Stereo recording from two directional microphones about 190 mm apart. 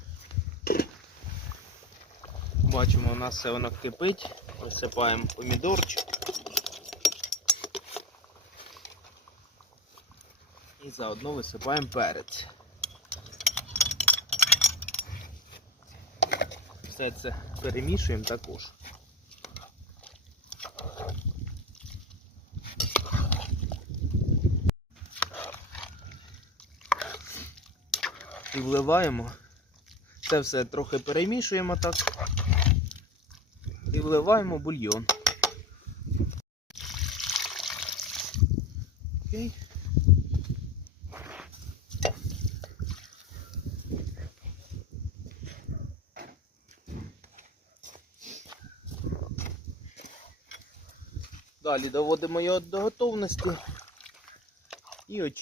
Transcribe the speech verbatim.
Бачимо, у нас все воно кипить. Висипаємо помідорчик. І заодно висипаємо перець. Все це перемішуємо також. І вливаємо. Це все трохи перемішуємо так. І вливаємо бульйон. Окей. Далі доводимо його до готовності і очікуємо.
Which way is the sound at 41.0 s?
10° right (ahead or behind).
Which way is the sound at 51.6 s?
20° left (ahead or behind).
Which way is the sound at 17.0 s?
40° left (ahead or behind).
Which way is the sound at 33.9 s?
15° left (ahead or behind).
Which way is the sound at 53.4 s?
15° left (ahead or behind).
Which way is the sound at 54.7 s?
Centre (ahead or behind).